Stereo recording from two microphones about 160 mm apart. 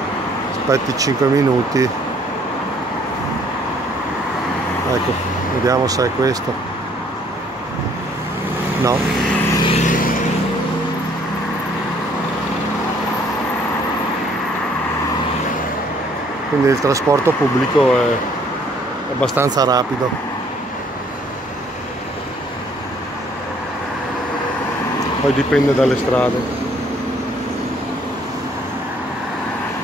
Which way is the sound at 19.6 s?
25° right (ahead or behind).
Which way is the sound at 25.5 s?
5° left (ahead or behind).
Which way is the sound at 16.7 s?
20° right (ahead or behind).